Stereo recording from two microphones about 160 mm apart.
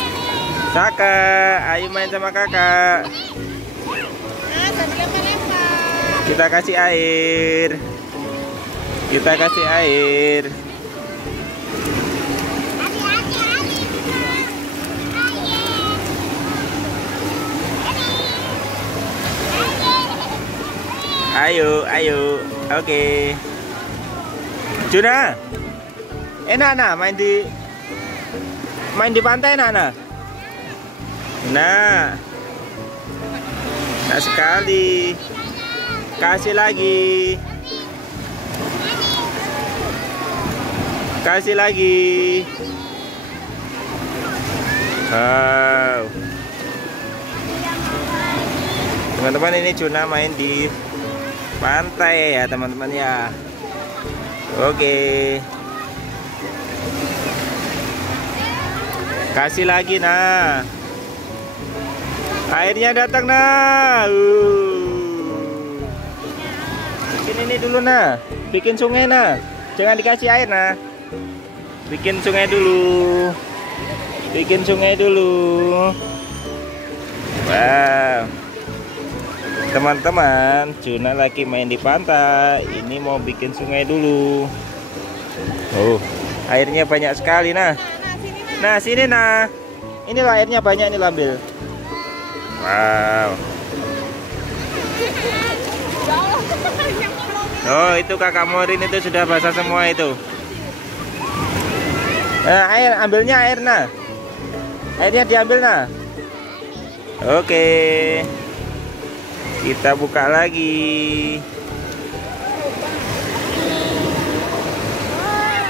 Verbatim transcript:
Saka, ayo main sama kakak. Kita kasih air. Kita kasih air. Ayo, ayo. Oke. Okay. Juna. Enak nah main di main di pantai enak nah. Nah. Enak sekali. Kasih lagi. Kasih lagi. Wow. Teman-teman, ini Juna main di pantai ya teman-teman ya. Oke. Kasih lagi nah. Airnya datang nah. Uh. Bikin ini dulu nah. Bikin sungai nah. Jangan dikasih air nah. Bikin sungai dulu. Bikin sungai dulu. Wow. Teman-teman, Juna lagi main di pantai. Ini mau bikin sungai dulu. Oh, airnya banyak sekali nah. Nah, sini nah. Ini loh airnya banyak, ini ambil. Wow. Oh, itu kakak Morin itu sudah basah semua itu. Nah, air, ambilnya air nah. Airnya diambil nah. Oke. Kita buka lagi.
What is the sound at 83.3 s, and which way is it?
Speech, 60° left (ahead or behind).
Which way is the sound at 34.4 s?
20° left (ahead or behind).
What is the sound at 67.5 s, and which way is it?
Speech, 20° left (ahead or behind).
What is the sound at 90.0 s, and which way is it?
Speech, 25° left (ahead or behind).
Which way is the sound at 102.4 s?
25° left (ahead or behind).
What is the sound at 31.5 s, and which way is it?
Speech, 25° left (ahead or behind).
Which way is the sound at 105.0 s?
30° left (ahead or behind).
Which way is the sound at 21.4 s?
5° left (ahead or behind).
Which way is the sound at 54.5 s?
25° left (ahead or behind).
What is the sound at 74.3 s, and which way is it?
Speech, 30° left (ahead or behind).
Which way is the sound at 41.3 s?
25° left (ahead or behind).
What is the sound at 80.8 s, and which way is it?
Speech, 45° left (ahead or behind).